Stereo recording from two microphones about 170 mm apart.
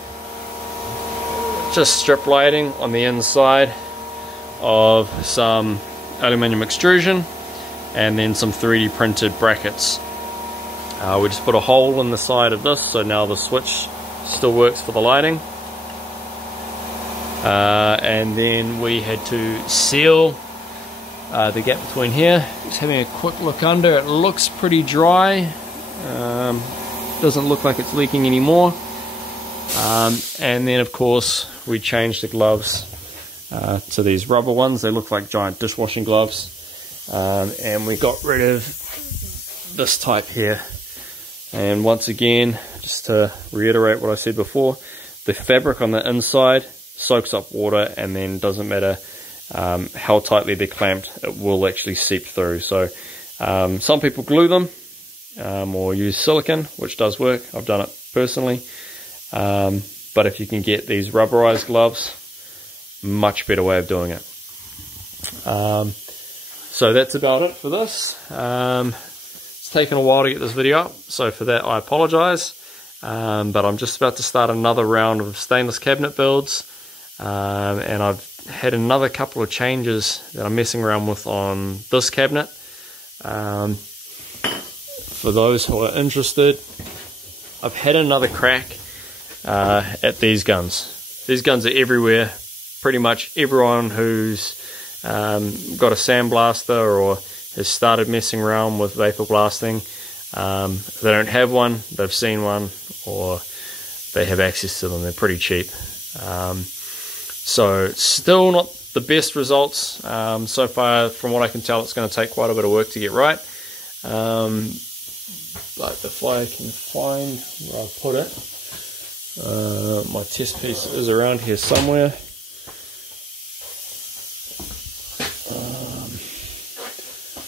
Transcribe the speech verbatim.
Just strip lighting on the inside of some aluminium extrusion and then some three D printed brackets. Uh, we just put a hole in the side of this, so now the switch still works for the lighting. Uh, and then we had to seal uh, the gap between here. Just having a quick look under, it looks pretty dry. Um, doesn't look like it's leaking anymore. Um, and then of course we changed the gloves uh, to these rubber ones. They look like giant dishwashing gloves. Um, and we got rid of this type here. And once again, just to reiterate what I said before, the fabric on the inside soaks up water, and then doesn't matter um, how tightly they're clamped, it will actually seep through. So um, some people glue them um, or use silicone, which does work. I've done it personally. Um, but if you can get these rubberized gloves, much better way of doing it. Um, so that's about it for this. Um, it's taken a while to get this video up, so for that I apologize. Um, but I'm just about to start another round of stainless cabinet builds. Um, and I've had another couple of changes that I'm messing around with on this cabinet. Um, for those who are interested, I've had another crack uh, at these guns. These guns are everywhere. Pretty much everyone who's um, got a sandblaster or has started messing around with vapor blasting, um, if they don't have one, they've seen one, or they have access to them. They're pretty cheap. Um, So still not the best results um, so far. From what I can tell, it's going to take quite a bit of work to get right. Um, but if I can find where I put it, uh, my test piece is around here somewhere. Um,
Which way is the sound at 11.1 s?
5° left (ahead or behind).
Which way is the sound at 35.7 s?
30° right (ahead or behind).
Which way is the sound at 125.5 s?
50° right (ahead or behind).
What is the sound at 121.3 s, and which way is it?
Speech, 55° right (ahead or behind).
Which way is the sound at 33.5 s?
40° right (ahead or behind).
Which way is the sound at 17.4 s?
5° right (ahead or behind).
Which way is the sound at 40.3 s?
15° right (ahead or behind).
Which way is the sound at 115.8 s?
35° right (ahead or behind).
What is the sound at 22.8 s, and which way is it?
Speech, 25° left (ahead or behind).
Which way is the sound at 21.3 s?
15° left (ahead or behind).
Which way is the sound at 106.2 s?
Centre (ahead or behind).